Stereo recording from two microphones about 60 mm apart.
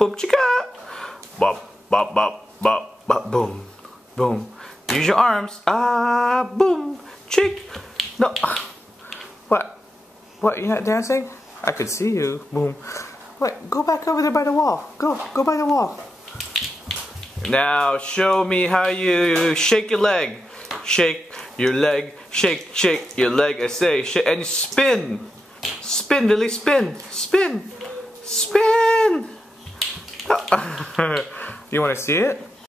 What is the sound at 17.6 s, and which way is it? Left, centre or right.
Speech, centre.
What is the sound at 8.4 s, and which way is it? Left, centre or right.
Speech, left.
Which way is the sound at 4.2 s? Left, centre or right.
Centre.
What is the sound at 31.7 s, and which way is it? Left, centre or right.
Speech, left.